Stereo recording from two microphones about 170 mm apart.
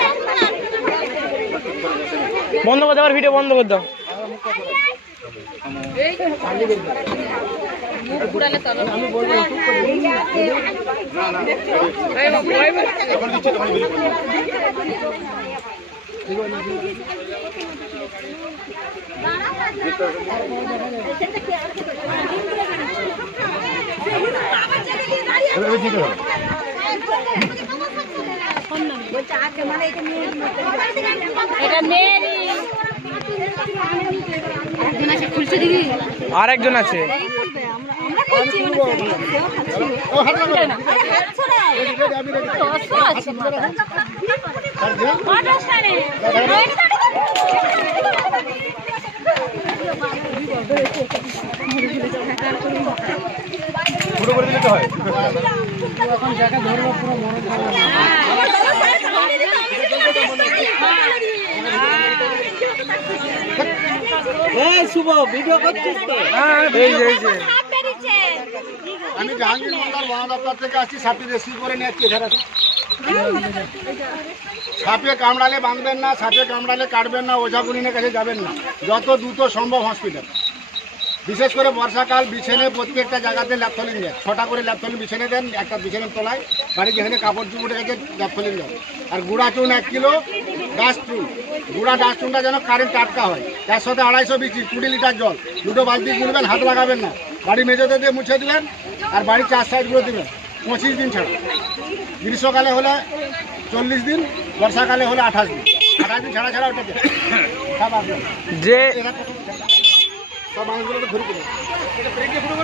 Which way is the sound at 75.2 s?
Centre (ahead or behind).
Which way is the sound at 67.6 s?
35° right (ahead or behind).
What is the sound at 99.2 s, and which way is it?
A man's voice, 10° left (ahead or behind).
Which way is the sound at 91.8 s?
5° left (ahead or behind).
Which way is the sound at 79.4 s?
5° left (ahead or behind).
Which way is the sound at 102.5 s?
15° left (ahead or behind).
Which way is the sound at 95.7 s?
5° left (ahead or behind).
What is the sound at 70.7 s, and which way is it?
Speech, 10° right (ahead or behind).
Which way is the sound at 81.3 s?
10° left (ahead or behind).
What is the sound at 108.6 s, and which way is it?
Speech, 20° left (ahead or behind).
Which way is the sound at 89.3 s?
5° left (ahead or behind).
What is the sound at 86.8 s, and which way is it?
A man's voice, 5° left (ahead or behind).